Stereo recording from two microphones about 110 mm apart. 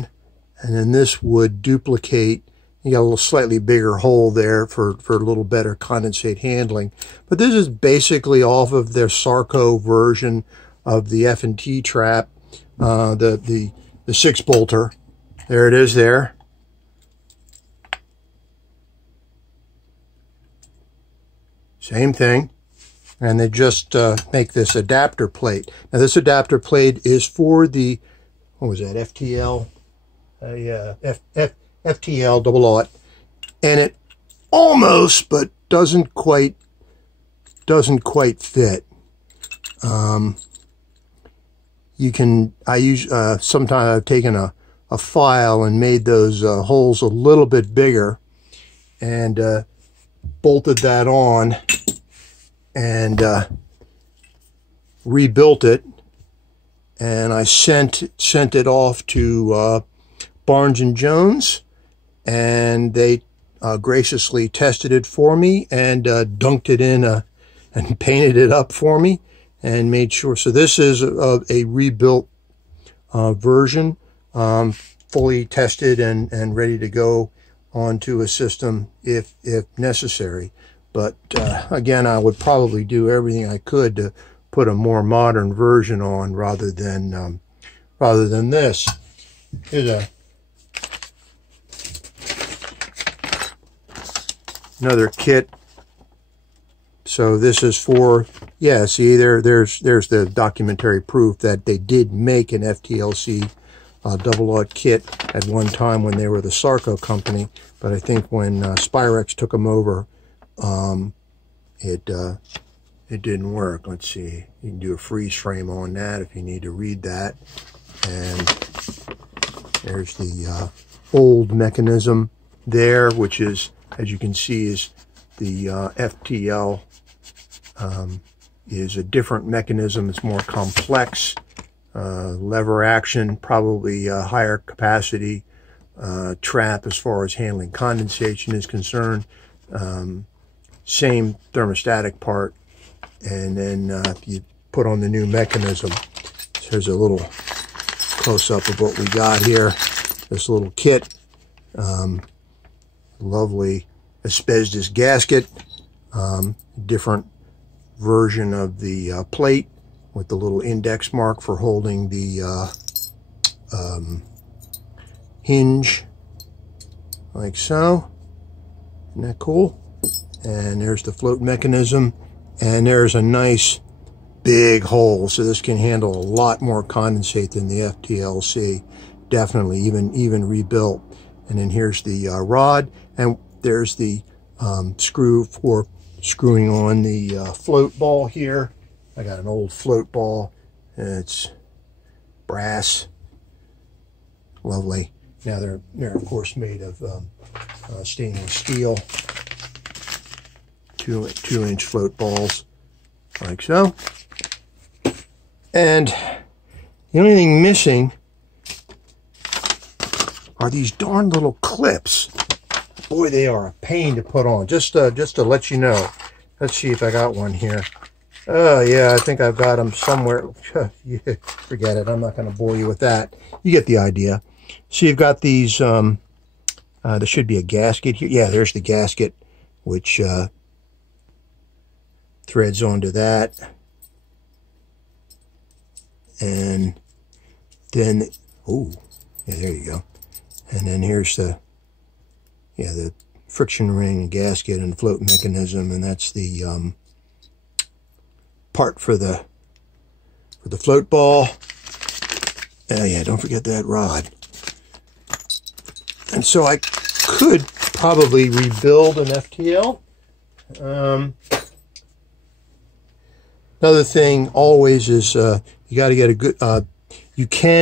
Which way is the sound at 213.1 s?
90° left.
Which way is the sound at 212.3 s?
40° left (ahead or behind).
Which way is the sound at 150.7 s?
60° left (ahead or behind).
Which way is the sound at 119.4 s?
40° left (ahead or behind).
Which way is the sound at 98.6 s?
55° left (ahead or behind).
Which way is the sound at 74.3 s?
35° left (ahead or behind).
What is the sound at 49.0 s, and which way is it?
Speech, 45° left (ahead or behind).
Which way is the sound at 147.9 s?
20° left (ahead or behind).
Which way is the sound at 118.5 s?
40° left (ahead or behind).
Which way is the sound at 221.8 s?
40° left (ahead or behind).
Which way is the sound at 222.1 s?
70° left (ahead or behind).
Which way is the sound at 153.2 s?
35° left (ahead or behind).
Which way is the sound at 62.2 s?
55° left (ahead or behind).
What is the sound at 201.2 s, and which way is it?
Speech, 20° left (ahead or behind).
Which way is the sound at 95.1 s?
25° left (ahead or behind).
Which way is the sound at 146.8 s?
50° left (ahead or behind).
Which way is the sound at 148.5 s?
25° left (ahead or behind).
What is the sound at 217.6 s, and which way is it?
Speech, centre (ahead or behind).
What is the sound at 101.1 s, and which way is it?
Speech, 60° left (ahead or behind).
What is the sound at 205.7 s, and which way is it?
Speech, 40° left (ahead or behind).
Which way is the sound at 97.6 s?
65° left (ahead or behind).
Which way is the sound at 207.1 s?
90° left.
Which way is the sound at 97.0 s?
50° left (ahead or behind).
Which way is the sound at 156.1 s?
45° left (ahead or behind).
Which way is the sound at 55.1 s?
55° left (ahead or behind).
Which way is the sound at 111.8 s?
45° left (ahead or behind).